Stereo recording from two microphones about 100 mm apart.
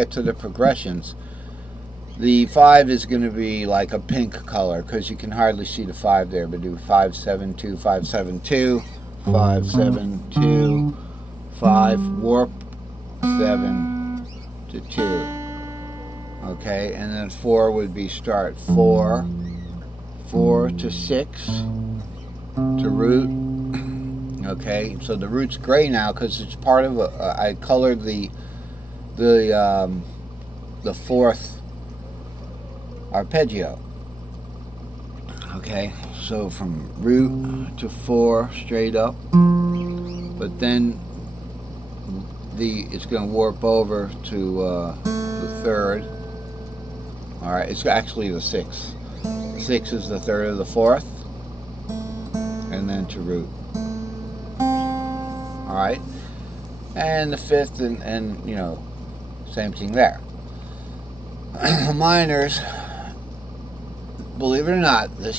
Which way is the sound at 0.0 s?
10° right (ahead or behind).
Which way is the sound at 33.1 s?
20° right (ahead or behind).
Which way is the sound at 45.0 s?
30° right (ahead or behind).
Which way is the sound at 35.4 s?
15° right (ahead or behind).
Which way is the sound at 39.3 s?
30° right (ahead or behind).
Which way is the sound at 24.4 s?
15° right (ahead or behind).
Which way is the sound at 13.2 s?
15° right (ahead or behind).